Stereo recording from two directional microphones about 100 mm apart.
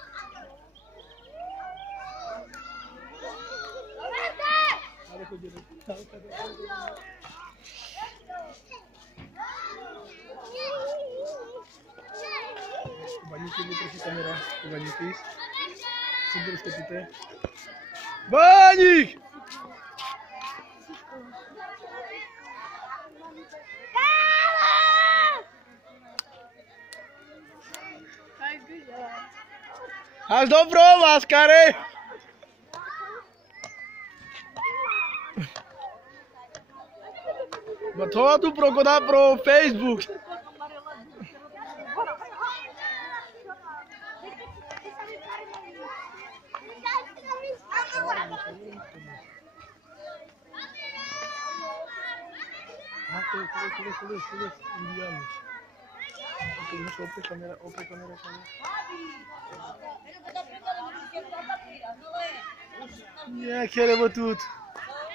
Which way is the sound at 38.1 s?
5° left (ahead or behind).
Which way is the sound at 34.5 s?
85° right.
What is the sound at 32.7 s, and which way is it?
Children playing, 10° left (ahead or behind).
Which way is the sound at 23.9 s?
20° right (ahead or behind).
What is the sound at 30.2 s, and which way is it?
A man's voice, 5° left (ahead or behind).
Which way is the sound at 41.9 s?
20° right (ahead or behind).